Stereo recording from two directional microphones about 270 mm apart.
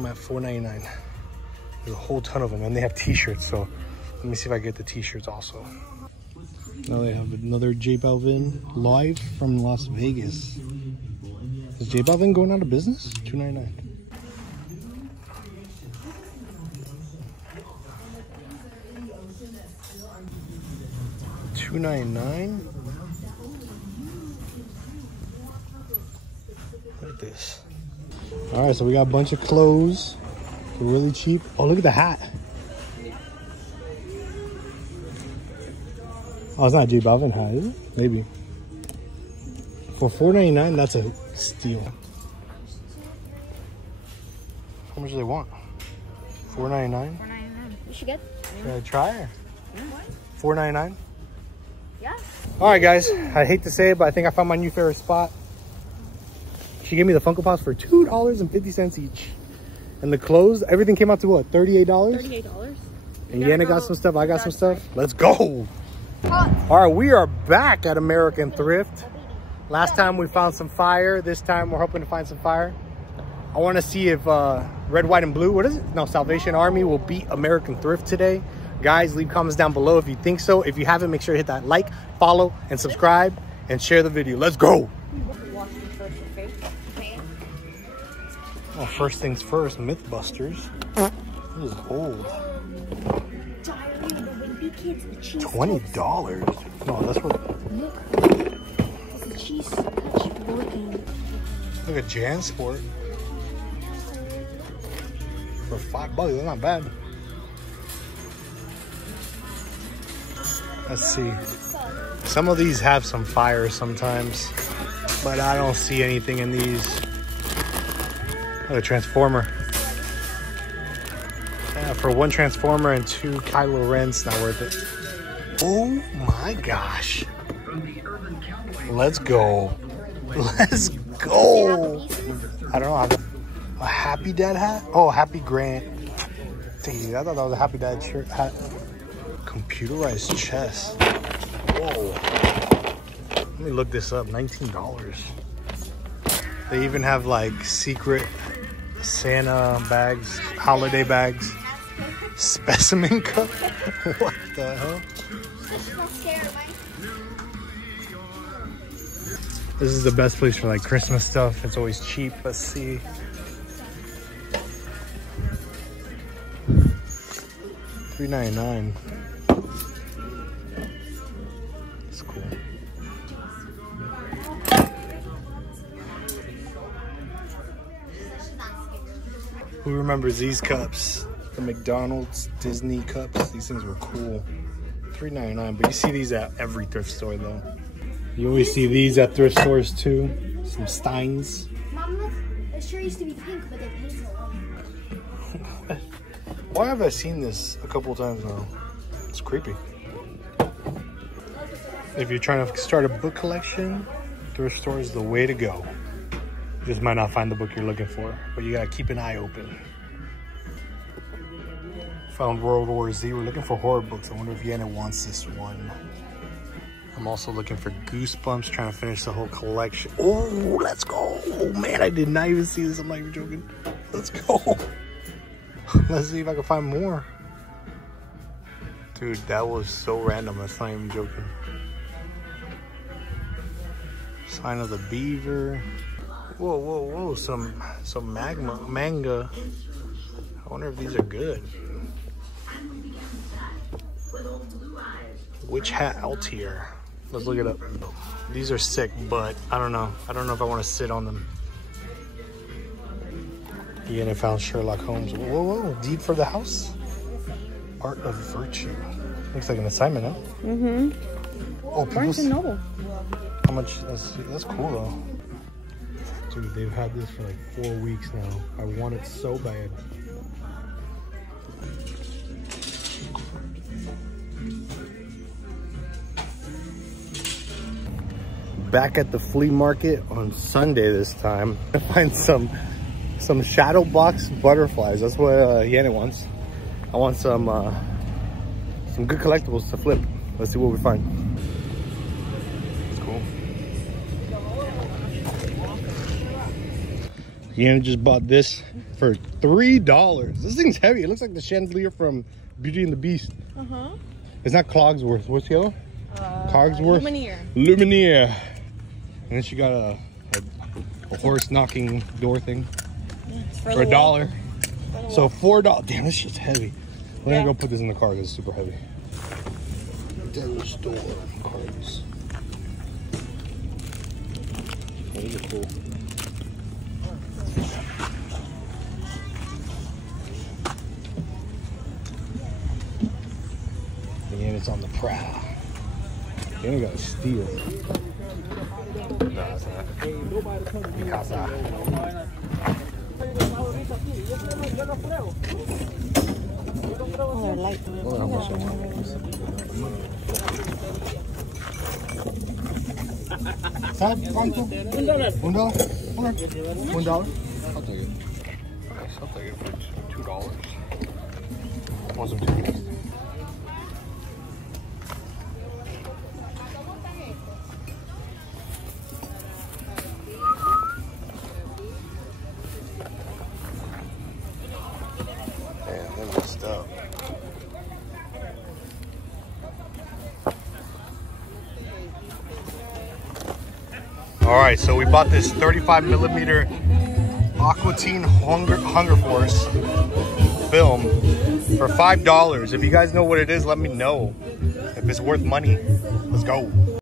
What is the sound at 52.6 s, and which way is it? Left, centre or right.
Speech, centre.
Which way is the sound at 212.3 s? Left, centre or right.
Centre.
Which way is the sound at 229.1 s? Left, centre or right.
Centre.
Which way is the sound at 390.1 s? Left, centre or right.
Right.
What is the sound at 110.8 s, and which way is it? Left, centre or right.
Speech, centre.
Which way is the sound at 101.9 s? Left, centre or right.
Centre.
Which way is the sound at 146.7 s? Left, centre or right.
Centre.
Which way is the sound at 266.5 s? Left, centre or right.
Centre.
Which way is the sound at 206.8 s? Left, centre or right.
Centre.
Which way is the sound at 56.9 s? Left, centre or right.
Centre.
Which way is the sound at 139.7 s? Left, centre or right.
Centre.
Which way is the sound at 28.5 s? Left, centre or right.
Left.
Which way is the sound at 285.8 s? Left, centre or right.
Right.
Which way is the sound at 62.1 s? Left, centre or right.
Centre.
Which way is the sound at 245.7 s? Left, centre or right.
Centre.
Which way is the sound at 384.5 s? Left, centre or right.
Centre.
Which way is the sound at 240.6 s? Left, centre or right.
Centre.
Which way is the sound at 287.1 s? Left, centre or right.
Centre.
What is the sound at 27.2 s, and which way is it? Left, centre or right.
Speech, centre.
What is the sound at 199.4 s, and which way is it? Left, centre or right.
Speech, centre.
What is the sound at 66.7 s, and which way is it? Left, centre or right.
Speech, centre.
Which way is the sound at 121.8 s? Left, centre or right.
Centre.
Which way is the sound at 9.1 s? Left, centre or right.
Centre.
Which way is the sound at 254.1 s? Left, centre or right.
Centre.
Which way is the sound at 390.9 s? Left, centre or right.
Centre.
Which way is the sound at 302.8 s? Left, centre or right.
Centre.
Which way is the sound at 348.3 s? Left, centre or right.
Right.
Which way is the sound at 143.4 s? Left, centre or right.
Centre.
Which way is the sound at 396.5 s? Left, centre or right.
Centre.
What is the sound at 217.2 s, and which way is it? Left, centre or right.
Speech, centre.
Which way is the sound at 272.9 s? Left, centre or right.
Left.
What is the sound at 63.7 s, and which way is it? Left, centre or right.
Speech, centre.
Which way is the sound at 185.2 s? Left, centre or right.
Centre.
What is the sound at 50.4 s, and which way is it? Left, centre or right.
Speech, centre.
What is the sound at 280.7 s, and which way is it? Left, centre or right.
Speech, centre.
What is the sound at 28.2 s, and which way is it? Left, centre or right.
Music, centre.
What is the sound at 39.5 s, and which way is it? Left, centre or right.
Speech, left.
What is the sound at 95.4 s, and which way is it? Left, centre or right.
Speech, centre.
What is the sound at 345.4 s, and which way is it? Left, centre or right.
Speech, centre.